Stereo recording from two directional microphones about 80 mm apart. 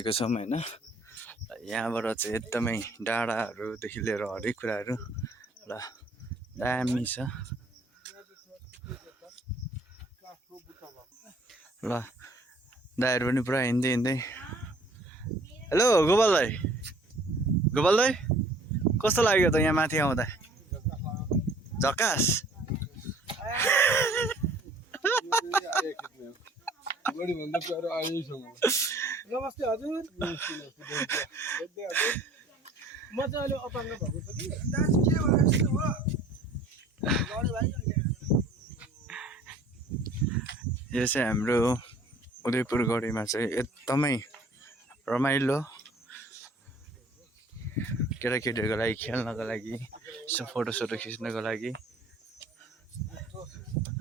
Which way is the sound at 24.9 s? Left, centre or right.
Left.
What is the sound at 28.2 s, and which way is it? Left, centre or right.
Speech, left.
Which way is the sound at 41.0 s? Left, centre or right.
Left.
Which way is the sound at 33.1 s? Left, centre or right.
Left.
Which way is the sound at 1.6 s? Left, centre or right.
Centre.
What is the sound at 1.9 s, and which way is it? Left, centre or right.
Speech, centre.